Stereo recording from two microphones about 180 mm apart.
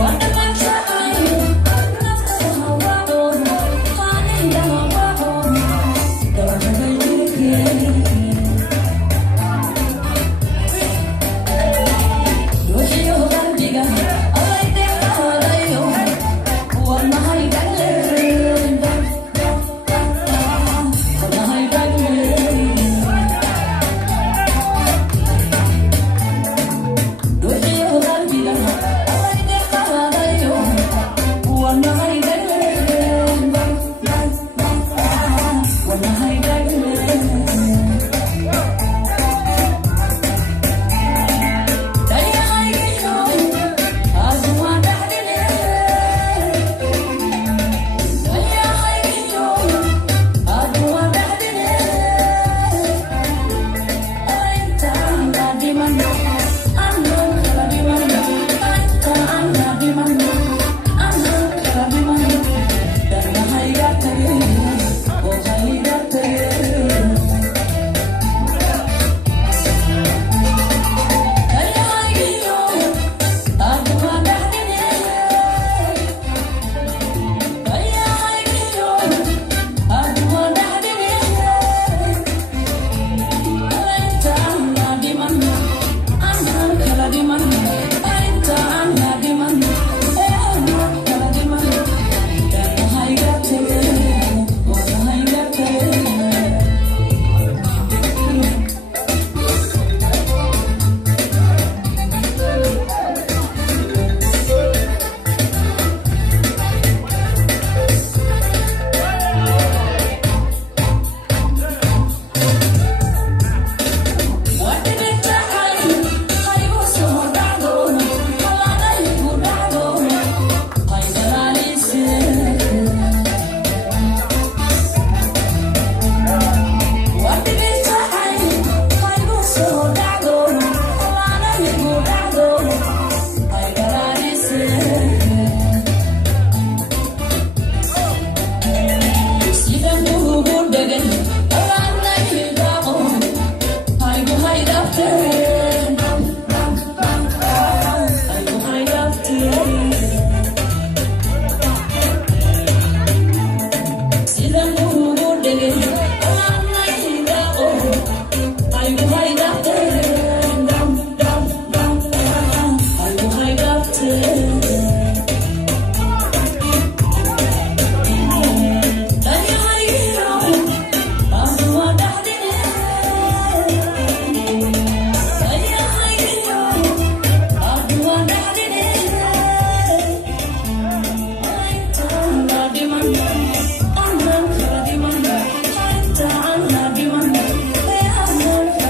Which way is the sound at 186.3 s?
40° right (ahead or behind).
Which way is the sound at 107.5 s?
25° right (ahead or behind).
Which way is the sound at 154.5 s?
35° right (ahead or behind).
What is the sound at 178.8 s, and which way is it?
Music, 45° right (ahead or behind).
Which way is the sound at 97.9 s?
25° right (ahead or behind).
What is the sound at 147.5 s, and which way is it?
Music, 15° right (ahead or behind).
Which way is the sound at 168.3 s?
35° right (ahead or behind).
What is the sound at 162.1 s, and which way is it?
Music, 35° right (ahead or behind).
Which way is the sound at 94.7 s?
25° right (ahead or behind).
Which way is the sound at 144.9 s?
25° right (ahead or behind).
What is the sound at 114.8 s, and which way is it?
Music, 30° right (ahead or behind).